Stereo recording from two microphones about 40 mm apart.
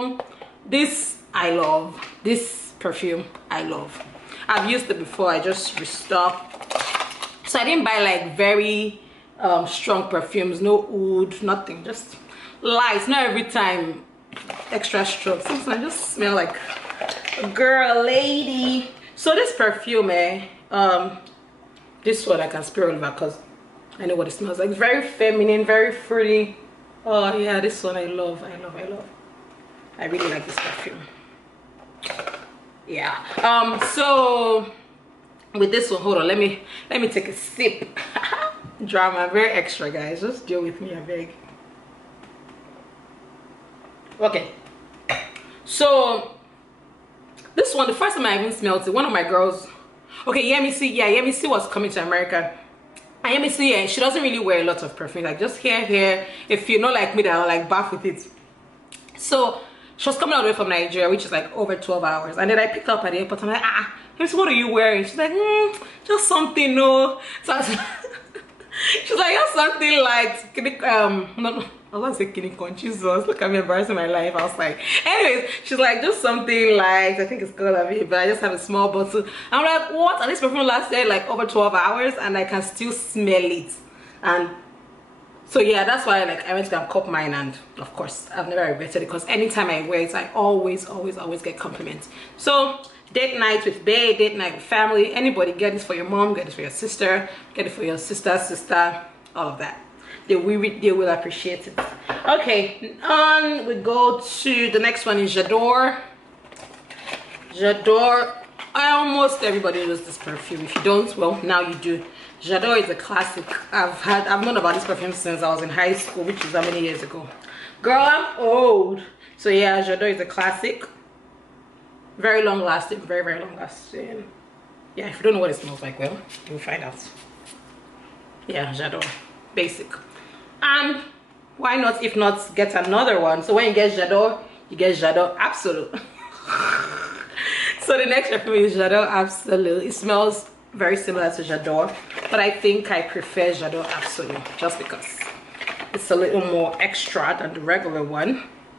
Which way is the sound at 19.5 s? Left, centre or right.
Centre.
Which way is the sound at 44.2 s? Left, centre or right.
Centre.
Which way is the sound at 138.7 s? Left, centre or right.
Centre.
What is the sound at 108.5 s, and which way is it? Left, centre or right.
Speech, centre.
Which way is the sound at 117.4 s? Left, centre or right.
Centre.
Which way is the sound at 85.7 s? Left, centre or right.
Centre.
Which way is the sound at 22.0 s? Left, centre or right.
Centre.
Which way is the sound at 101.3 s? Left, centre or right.
Centre.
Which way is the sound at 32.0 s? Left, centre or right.
Centre.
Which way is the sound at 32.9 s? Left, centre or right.
Centre.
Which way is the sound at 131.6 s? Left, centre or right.
Centre.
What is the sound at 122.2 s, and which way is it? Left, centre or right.
Speech, centre.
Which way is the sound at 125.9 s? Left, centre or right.
Centre.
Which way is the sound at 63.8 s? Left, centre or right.
Centre.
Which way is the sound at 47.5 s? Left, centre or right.
Centre.